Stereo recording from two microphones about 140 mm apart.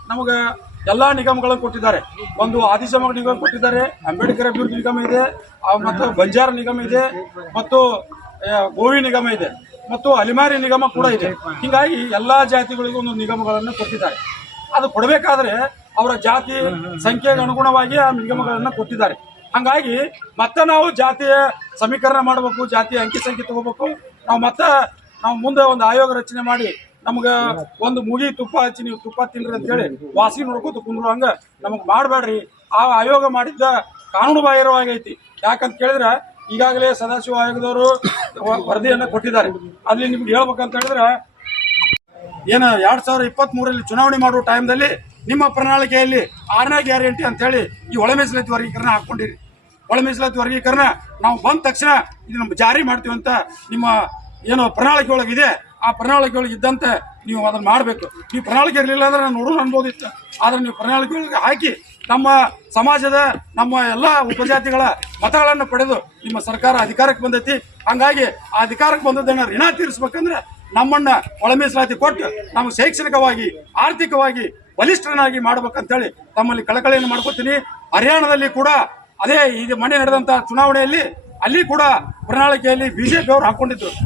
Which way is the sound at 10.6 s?
30° left (ahead or behind).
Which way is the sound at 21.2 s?
10° left (ahead or behind).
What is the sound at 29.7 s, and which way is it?
A man's voice, 20° left (ahead or behind).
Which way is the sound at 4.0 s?
20° left (ahead or behind).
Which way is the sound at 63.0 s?
20° left (ahead or behind).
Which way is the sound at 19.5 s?
20° left (ahead or behind).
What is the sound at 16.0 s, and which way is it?
A man's voice, 10° left (ahead or behind).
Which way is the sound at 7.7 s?
15° left (ahead or behind).